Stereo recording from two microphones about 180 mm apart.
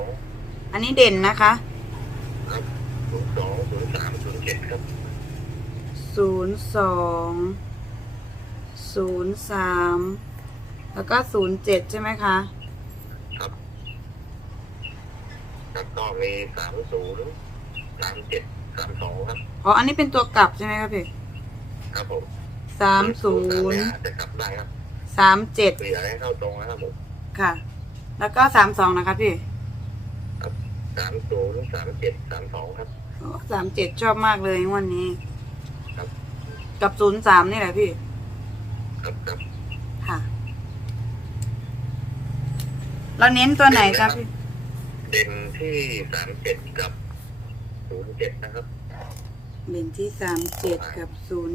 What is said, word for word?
อันนี้เด่นนะคะศูนย์สองศูนย์สามศูนย์เจ็ดครับศูนย์สองศูนย์สามแล้วก็ศูนย์เจ็ดใช่ไหมคะครับแล้วก็มีสามศูนย์สามเจ็ดสามสองครับอ๋ออันนี้เป็นตัวกลับใช่ไหมครับพี่ครับผมสามศูนย์จะกลับได้ครับสามเจ็ดอยากให้เข้าตรงนะครับผมค่ะแล้วก็สามสองนะครับพี่ครับสามศูนย์สามเจ็ดสามสองครับสามเจ็ดชอบมากเลยวันนี้ครับกับศูนย์สามนี่แหละพี่ครับครับค่ะเราเน้นตัวไหนครับพี่เด่นที่สามเจ็ดกับศูนย์เจ็ดนะครับเด่นที่สามเจ็ดกับศูนย์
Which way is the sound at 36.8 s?
Centre (ahead or behind).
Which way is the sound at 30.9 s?
60° right (ahead or behind).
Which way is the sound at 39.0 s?
60° right (ahead or behind).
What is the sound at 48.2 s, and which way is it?
Speech, 60° right (ahead or behind).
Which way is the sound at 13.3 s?
60° right (ahead or behind).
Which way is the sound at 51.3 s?
5° right (ahead or behind).